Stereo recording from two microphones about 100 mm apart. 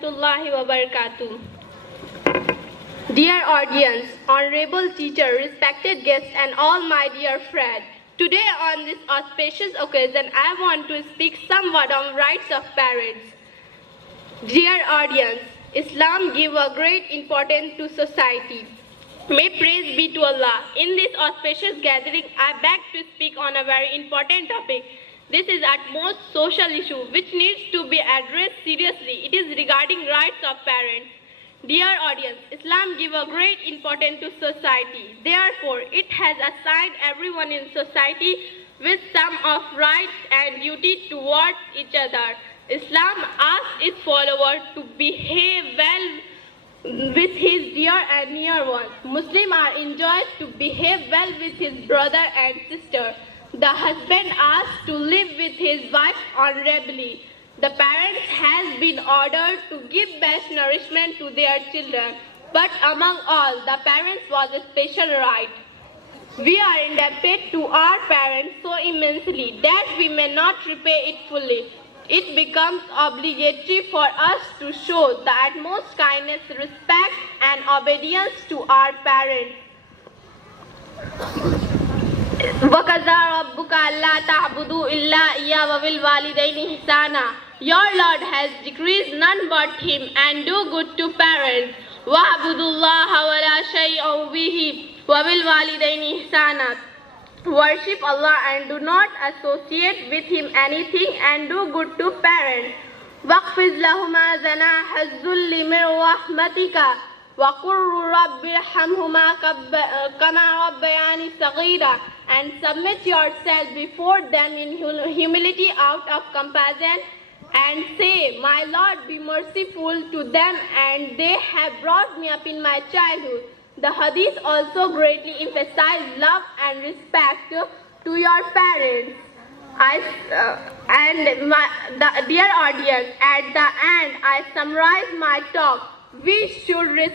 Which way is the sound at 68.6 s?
45° left (ahead or behind).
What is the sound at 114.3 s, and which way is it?
A woman's voice, 40° left (ahead or behind).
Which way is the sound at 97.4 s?
10° left (ahead or behind).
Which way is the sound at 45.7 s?
45° left (ahead or behind).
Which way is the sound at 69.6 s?
50° left (ahead or behind).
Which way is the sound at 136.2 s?
40° left (ahead or behind).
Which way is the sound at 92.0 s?
5° right (ahead or behind).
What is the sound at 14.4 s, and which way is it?
Speech, 35° left (ahead or behind).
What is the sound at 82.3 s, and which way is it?
A woman's voice, 20° left (ahead or behind).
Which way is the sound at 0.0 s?
30° left (ahead or behind).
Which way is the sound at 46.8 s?
45° left (ahead or behind).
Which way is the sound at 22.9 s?
35° left (ahead or behind).